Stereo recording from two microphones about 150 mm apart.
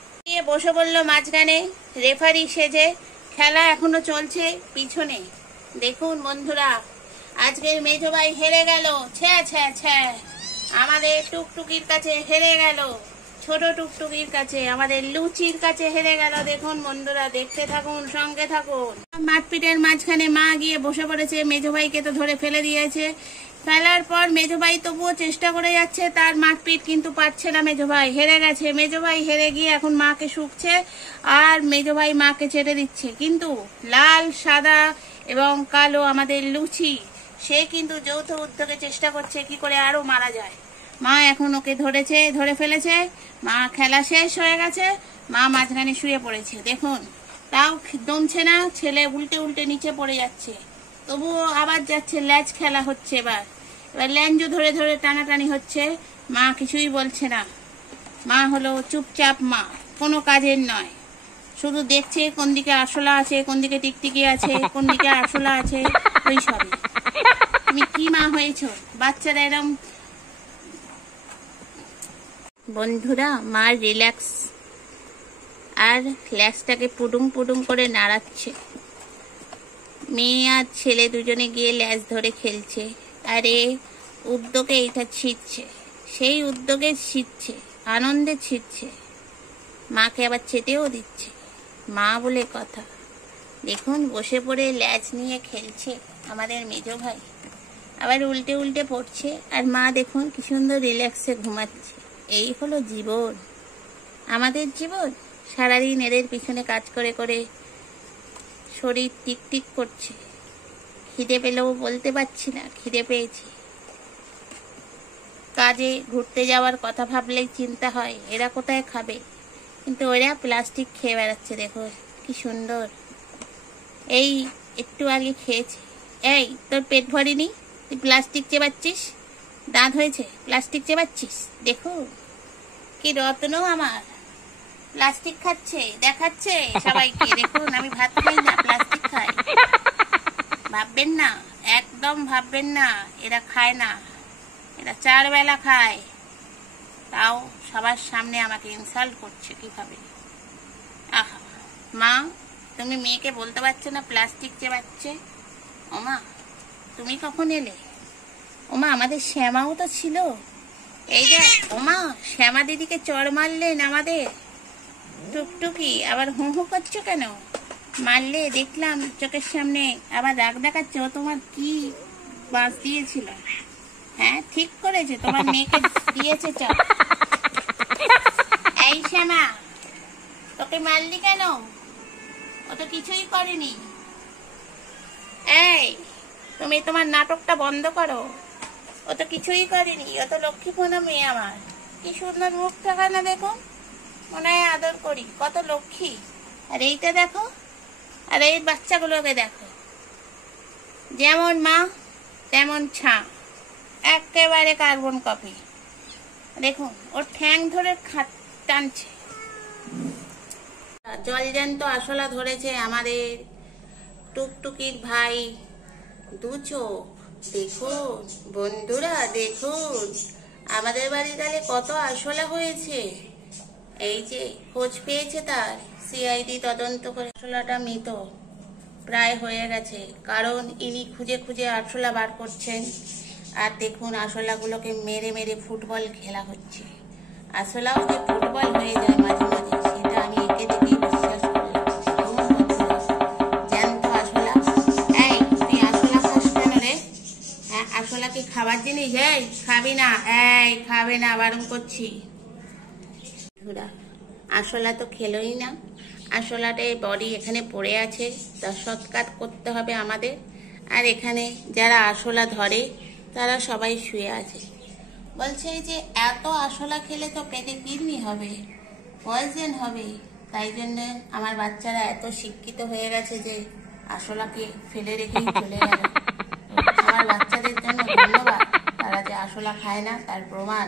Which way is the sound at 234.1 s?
10° left (ahead or behind).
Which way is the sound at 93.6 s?
5° left (ahead or behind).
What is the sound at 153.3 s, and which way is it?
A woman's voice, 10° right (ahead or behind).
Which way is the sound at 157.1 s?
Centre (ahead or behind).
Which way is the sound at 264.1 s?
10° left (ahead or behind).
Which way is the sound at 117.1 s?
5° right (ahead or behind).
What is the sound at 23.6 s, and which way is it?
A woman's voice, centre (ahead or behind).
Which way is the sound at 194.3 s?
5° right (ahead or behind).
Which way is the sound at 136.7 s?
Centre (ahead or behind).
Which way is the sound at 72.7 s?
10° left (ahead or behind).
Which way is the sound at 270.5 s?
5° left (ahead or behind).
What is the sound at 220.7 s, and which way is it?
A woman's voice, 5° left (ahead or behind).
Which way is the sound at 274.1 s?
10° left (ahead or behind).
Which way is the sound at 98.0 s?
5° right (ahead or behind).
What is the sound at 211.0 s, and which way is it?
A woman's voice, 5° right (ahead or behind).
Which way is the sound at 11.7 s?
20° right (ahead or behind).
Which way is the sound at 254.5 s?
20° right (ahead or behind).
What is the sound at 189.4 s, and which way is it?
A woman's voice, 15° right (ahead or behind).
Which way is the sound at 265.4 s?
Centre (ahead or behind).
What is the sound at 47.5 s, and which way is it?
A woman's voice, centre (ahead or behind).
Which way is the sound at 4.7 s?
15° right (ahead or behind).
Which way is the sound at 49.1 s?
20° right (ahead or behind).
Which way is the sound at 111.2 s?
10° left (ahead or behind).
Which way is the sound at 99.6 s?
15° left (ahead or behind).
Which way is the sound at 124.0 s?
Centre (ahead or behind).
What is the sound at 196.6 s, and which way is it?
A woman's voice, centre (ahead or behind).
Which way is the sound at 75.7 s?
10° left (ahead or behind).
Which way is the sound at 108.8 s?
10° left (ahead or behind).